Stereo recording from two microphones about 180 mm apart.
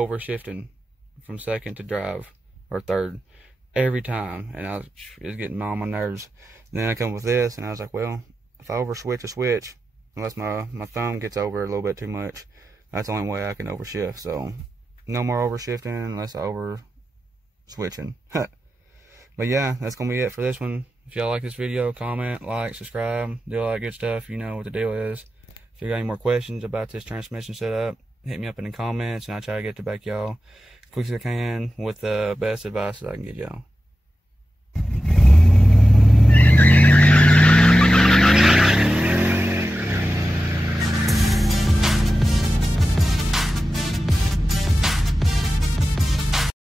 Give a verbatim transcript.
over shifting from second to drive or third every time, and I was, it was getting on my nerves. And then I come with this, and I was like, well, if I over switch a switch, unless my my thumb gets over a little bit too much, that's the only way I can overshift. So no more overshifting unless I over switching. But yeah, that's gonna be it for this one. If y'all like this video, comment, like, subscribe, do all that good stuff. You know what the deal is. If you got any more questions about this transmission setup, hit me up in the comments, and I'll try to get to back y'all as quick as I can with the best advice that I can get y'all.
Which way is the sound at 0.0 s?
10° right (ahead or behind).